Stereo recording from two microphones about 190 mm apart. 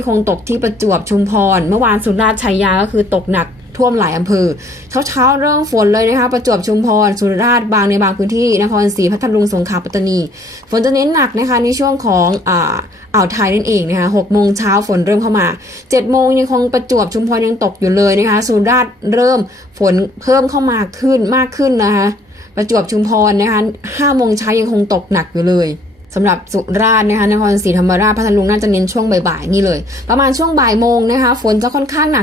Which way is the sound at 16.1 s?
15° right (ahead or behind).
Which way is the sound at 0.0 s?
15° right (ahead or behind).